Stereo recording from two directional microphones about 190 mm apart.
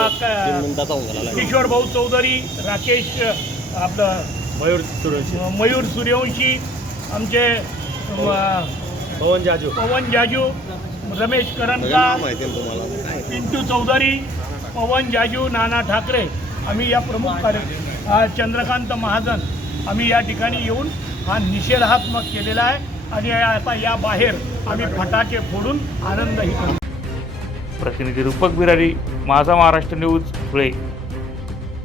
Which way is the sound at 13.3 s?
5° left (ahead or behind).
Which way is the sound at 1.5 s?
10° left (ahead or behind).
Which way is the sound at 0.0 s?
5° left (ahead or behind).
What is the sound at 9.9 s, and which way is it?
Speech, 10° left (ahead or behind).